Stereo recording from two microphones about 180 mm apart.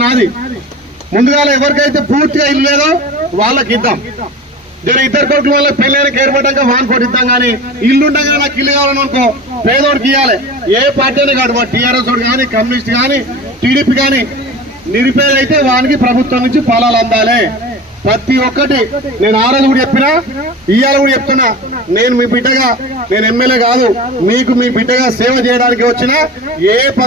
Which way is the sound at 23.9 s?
40° right (ahead or behind).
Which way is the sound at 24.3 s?
55° right (ahead or behind).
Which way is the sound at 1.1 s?
45° right (ahead or behind).